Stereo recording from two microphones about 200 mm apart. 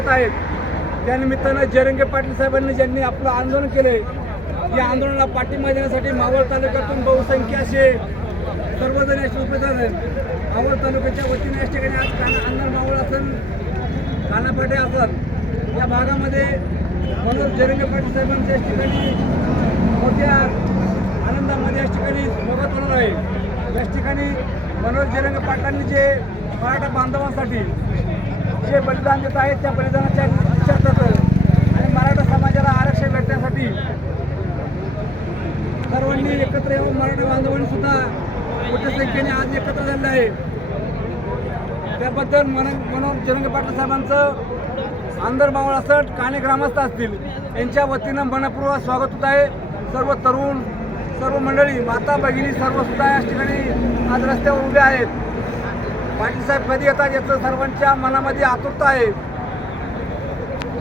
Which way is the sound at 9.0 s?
50° right (ahead or behind).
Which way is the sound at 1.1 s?
Centre (ahead or behind).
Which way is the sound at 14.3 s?
55° right (ahead or behind).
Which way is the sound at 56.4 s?
5° right (ahead or behind).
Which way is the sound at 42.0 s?
30° right (ahead or behind).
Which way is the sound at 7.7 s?
40° right (ahead or behind).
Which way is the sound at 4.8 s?
35° right (ahead or behind).